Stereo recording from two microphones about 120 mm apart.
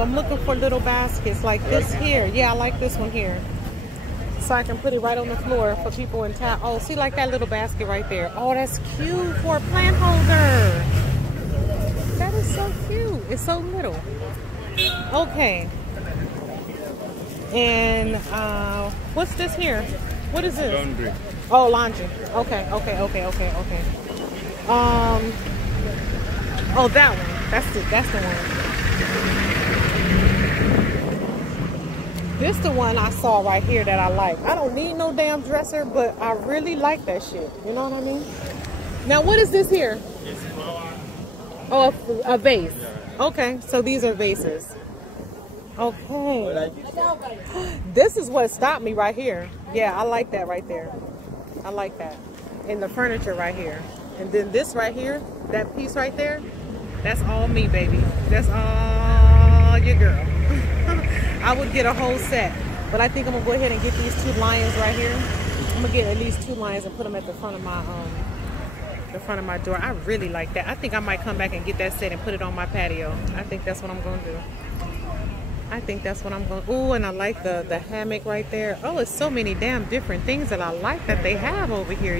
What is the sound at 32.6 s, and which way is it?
Speech, 40° right (ahead or behind).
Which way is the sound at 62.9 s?
25° right (ahead or behind).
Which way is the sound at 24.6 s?
40° right (ahead or behind).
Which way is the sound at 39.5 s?
15° right (ahead or behind).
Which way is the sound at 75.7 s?
5° right (ahead or behind).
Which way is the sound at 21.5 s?
25° right (ahead or behind).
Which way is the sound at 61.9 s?
5° left (ahead or behind).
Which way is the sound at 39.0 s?
35° right (ahead or behind).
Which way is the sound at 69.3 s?
20° right (ahead or behind).